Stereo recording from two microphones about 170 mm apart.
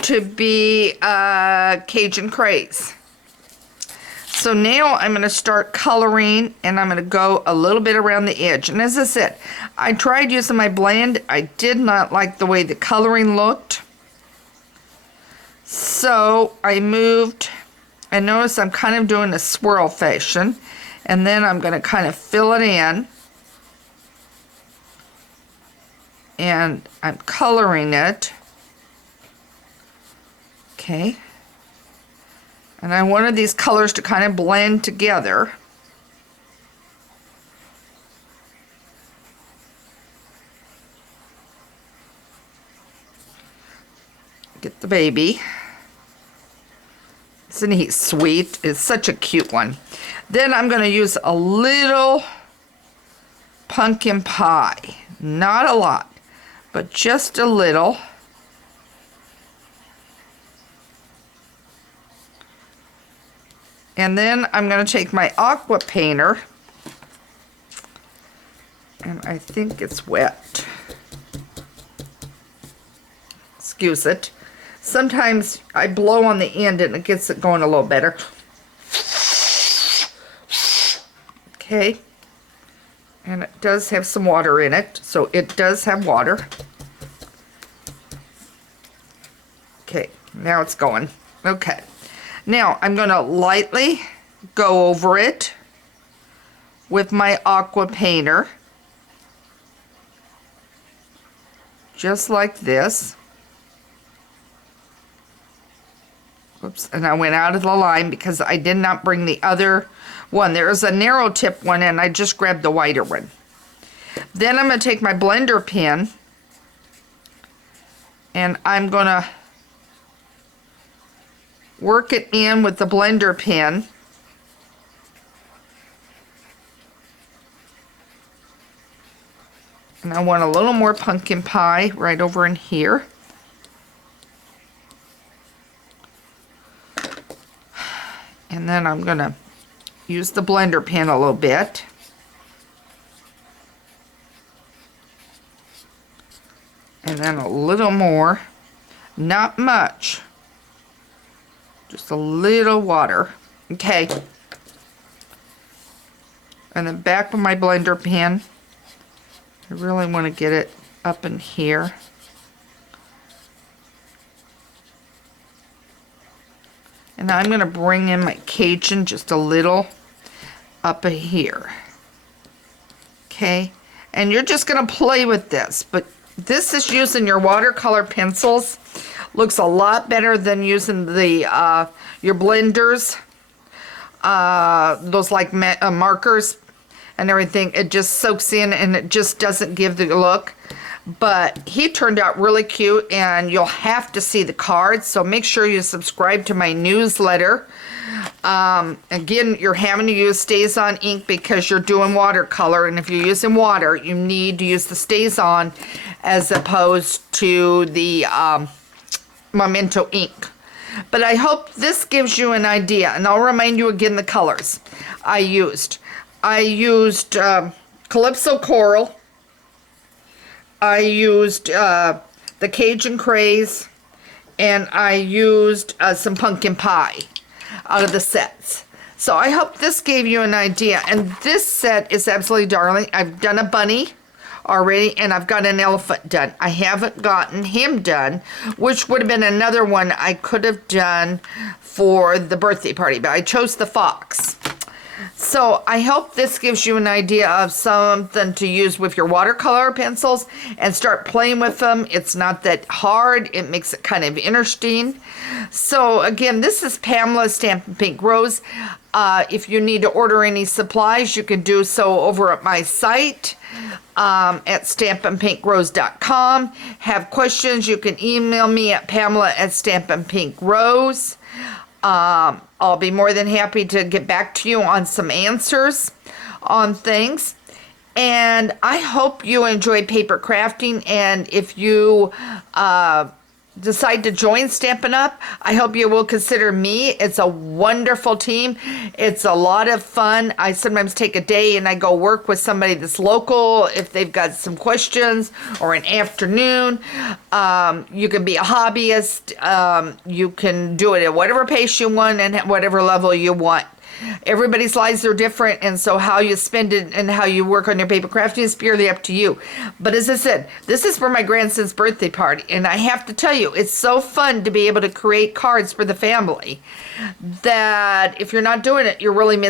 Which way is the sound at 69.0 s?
20° right (ahead or behind).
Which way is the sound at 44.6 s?
5° right (ahead or behind).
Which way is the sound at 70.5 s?
5° right (ahead or behind).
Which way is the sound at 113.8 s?
5° right (ahead or behind).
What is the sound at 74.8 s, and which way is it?
A woman's voice, 5° right (ahead or behind).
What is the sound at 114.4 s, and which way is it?
Speech, 5° right (ahead or behind).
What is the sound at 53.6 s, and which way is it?
A woman's voice, 5° right (ahead or behind).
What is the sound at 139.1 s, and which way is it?
Speech, 5° right (ahead or behind).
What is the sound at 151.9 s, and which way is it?
Speech, 5° right (ahead or behind).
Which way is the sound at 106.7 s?
5° right (ahead or behind).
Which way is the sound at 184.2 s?
5° right (ahead or behind).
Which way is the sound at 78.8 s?
5° right (ahead or behind).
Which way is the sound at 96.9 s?
5° right (ahead or behind).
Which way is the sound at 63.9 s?
5° right (ahead or behind).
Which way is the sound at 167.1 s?
5° right (ahead or behind).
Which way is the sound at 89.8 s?
5° right (ahead or behind).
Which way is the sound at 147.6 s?
5° right (ahead or behind).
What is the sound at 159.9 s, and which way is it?
A woman's voice, 5° right (ahead or behind).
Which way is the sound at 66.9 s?
Centre (ahead or behind).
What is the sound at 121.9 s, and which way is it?
Speech, 5° right (ahead or behind).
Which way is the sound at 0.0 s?
5° right (ahead or behind).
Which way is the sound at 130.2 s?
10° right (ahead or behind).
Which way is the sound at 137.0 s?
Centre (ahead or behind).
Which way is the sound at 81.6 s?
5° right (ahead or behind).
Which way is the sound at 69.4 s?
5° right (ahead or behind).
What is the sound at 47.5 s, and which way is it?
Speech, 5° right (ahead or behind).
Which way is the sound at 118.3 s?
5° right (ahead or behind).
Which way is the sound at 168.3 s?
5° right (ahead or behind).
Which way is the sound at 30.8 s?
5° right (ahead or behind).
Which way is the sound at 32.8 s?
10° right (ahead or behind).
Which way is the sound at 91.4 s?
5° right (ahead or behind).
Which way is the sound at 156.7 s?
5° right (ahead or behind).